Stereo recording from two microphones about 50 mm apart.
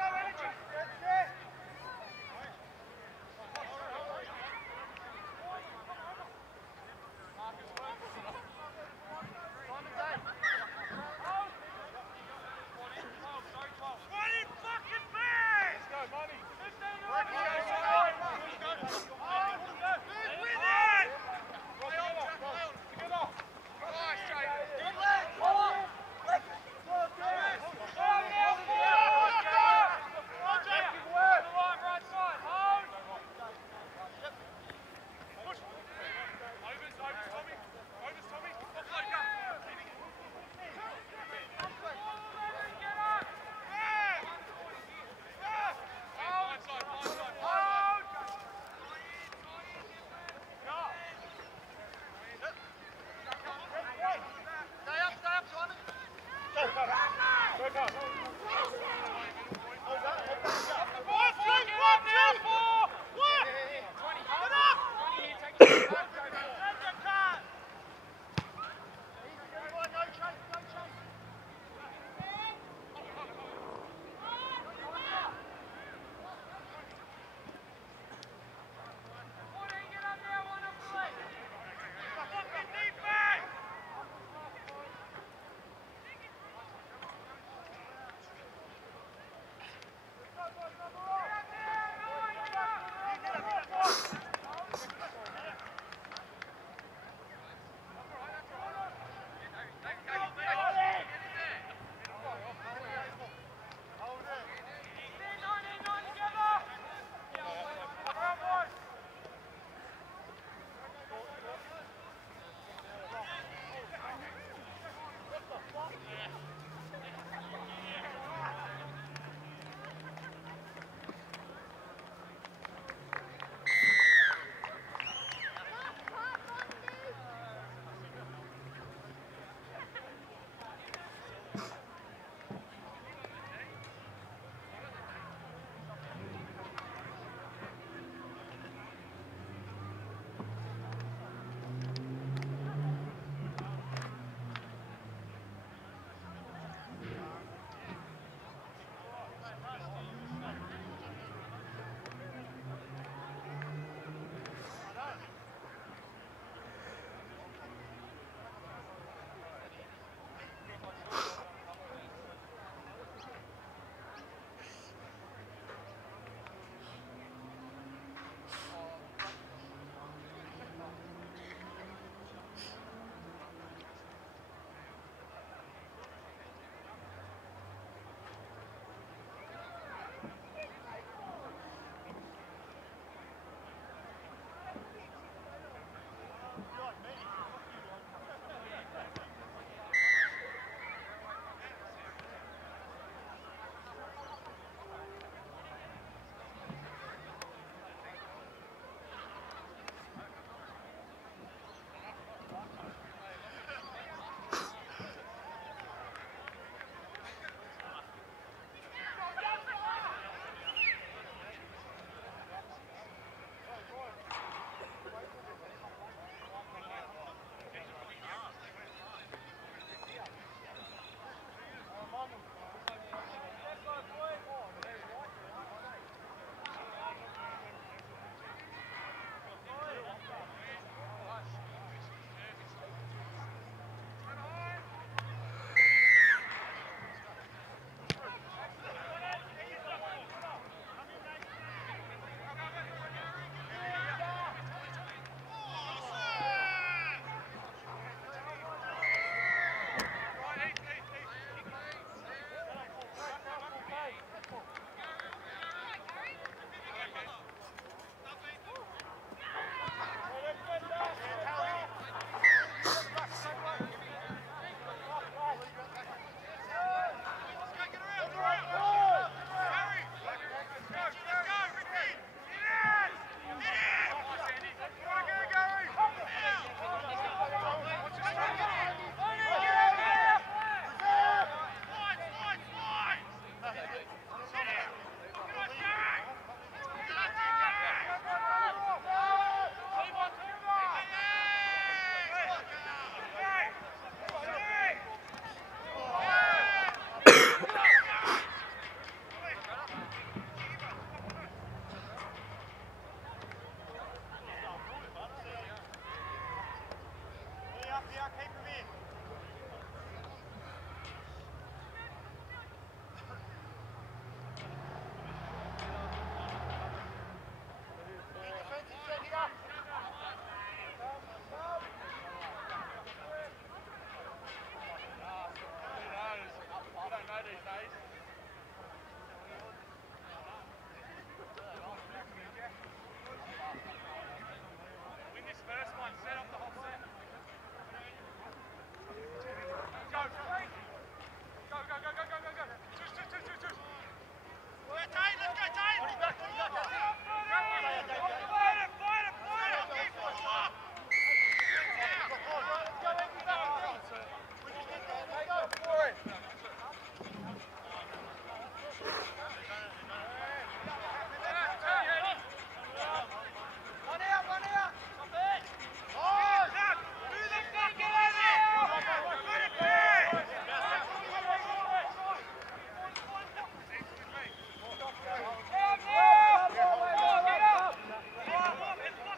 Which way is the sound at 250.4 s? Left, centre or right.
Centre.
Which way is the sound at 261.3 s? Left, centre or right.
Centre.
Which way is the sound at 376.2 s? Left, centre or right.
Centre.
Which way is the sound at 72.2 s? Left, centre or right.
Right.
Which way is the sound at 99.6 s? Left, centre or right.
Centre.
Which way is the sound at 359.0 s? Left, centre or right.
Right.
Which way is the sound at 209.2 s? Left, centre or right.
Right.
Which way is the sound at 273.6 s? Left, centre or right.
Centre.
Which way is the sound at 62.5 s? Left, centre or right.
Centre.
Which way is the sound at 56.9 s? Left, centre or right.
Right.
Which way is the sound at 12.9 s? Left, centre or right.
Centre.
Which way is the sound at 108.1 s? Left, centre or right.
Centre.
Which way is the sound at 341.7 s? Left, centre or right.
Centre.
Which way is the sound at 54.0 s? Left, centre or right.
Centre.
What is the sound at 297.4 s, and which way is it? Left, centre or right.
Cough, centre.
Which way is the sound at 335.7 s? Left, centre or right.
Centre.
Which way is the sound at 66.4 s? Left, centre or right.
Centre.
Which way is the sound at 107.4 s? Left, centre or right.
Centre.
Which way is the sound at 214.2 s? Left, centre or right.
Left.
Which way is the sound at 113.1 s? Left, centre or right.
Centre.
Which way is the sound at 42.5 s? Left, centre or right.
Centre.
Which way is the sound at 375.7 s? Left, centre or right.
Centre.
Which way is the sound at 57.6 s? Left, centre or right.
Centre.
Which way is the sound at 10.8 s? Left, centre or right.
Right.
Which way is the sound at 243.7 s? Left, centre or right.
Centre.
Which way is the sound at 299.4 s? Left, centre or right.
Centre.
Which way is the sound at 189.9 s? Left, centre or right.
Centre.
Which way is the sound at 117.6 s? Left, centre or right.
Right.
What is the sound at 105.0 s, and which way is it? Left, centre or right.
Run, centre.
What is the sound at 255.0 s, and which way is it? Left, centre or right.
Run, centre.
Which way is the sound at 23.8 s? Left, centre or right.
Centre.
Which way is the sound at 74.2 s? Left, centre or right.
Right.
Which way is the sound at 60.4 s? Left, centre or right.
Centre.